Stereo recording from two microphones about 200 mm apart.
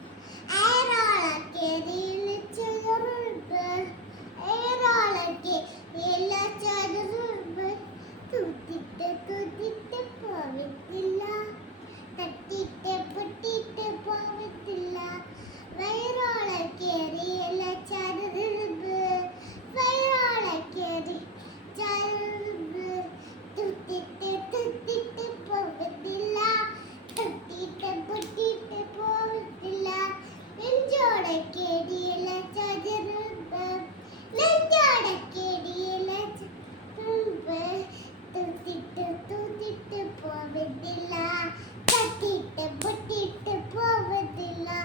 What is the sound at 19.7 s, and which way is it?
Child singing, 20° left (ahead or behind).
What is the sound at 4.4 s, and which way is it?
Child singing, 15° left (ahead or behind).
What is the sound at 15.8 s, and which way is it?
Child singing, 20° left (ahead or behind).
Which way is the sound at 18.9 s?
20° left (ahead or behind).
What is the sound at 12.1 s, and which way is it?
Child singing, 15° left (ahead or behind).